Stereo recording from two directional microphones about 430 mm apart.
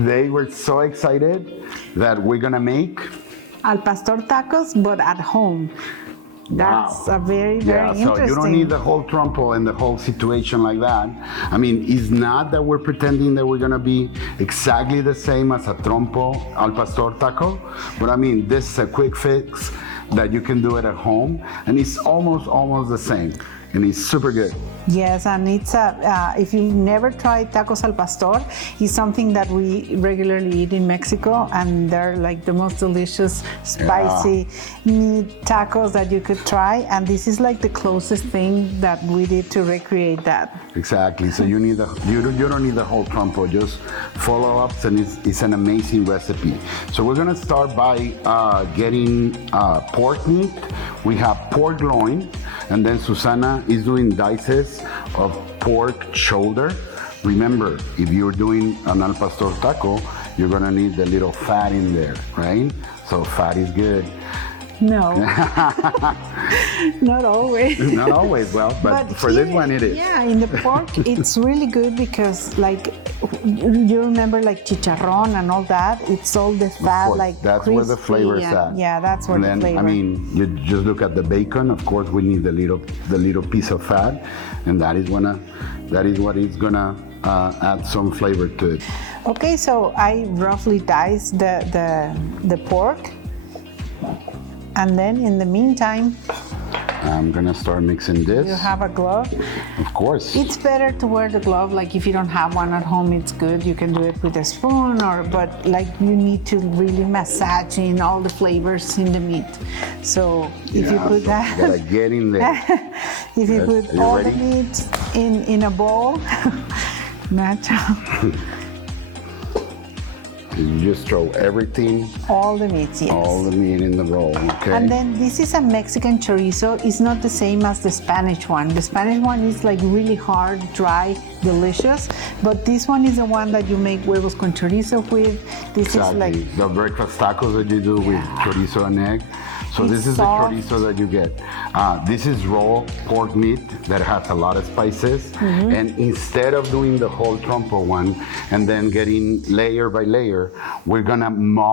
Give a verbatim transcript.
They were so excited that we're gonna make al pastor tacos, but at home. That's wow. a very, very yeah, interesting. So you don't need the whole trompo and the whole situation like that. I mean, it's not that we're pretending that we're gonna be exactly the same as a trompo al pastor taco, but I mean, this is a quick fix that you can do it at home, and it's almost, almost the same, and it's super good. Yes, and it's a, uh, if you've never tried tacos al pastor, it's something that we regularly eat in Mexico, and they're like the most delicious, spicy yeah. meat tacos that you could try, and this is like the closest thing that we did to recreate that. Exactly, so you need the, you don't, you don't need the whole trompo, just follow-ups, and it's, it's an amazing recipe. So we're gonna start by uh, getting uh, pork meat. We have pork loin, and then Susana is doing dices of pork shoulder. Remember, if you're doing an al pastor taco, you're gonna need the little fat in there, right? So fat is good. No, not always. Not always, well, but, but for here, this one it is. Yeah, in the pork, it's really good because like, you remember like chicharrón and all that, it's all the fat, like that's crispy, where the flavor is at. Yeah, that's where and the then, flavor. I mean, you just look at the bacon, of course we need the little the little piece of fat, and that is gonna, that is what is gonna uh, add some flavor to it. Okay, so I roughly diced the, the, the pork. And then in the meantime, I'm gonna start mixing this. You have a glove? Of course. It's better to wear the glove, like if you don't have one at home, it's good. You can do it with a spoon, or but like you need to really massage in all the flavors in the meat. So if yeah, you put so that, you gotta get in there. If you put you all ready? the meat in, in a bowl, Nacho. You just throw everything. All the meat, yes. All the meat in the roll, okay. And then this is a Mexican chorizo. It's not the same as the Spanish one. The Spanish one is like really hard, dry, delicious. But this one is the one that you make huevos con chorizo with. This exactly. is like the breakfast tacos that you do yeah. with chorizo and egg. So it's this is soft. The chorizo that you get. Uh, this is raw pork meat that has a lot of spices. Mm-hmm. And instead of doing the whole trompo one and then getting layer by layer, we're gonna mold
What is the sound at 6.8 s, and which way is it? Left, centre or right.
Speech, right.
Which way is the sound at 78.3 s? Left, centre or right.
Right.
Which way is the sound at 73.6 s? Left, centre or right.
Right.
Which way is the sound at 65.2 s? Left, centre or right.
Left.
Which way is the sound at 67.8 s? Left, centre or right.
Left.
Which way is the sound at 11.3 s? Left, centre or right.
Left.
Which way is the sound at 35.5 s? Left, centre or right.
Right.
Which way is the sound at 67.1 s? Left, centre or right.
Right.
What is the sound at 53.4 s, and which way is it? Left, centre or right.
Speech, left.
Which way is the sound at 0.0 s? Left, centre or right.
Left.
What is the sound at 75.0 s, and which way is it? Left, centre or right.
Speech, right.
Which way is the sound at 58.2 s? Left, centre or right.
Left.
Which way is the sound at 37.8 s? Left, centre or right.
Right.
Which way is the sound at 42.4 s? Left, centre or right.
Left.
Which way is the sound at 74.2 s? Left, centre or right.
Right.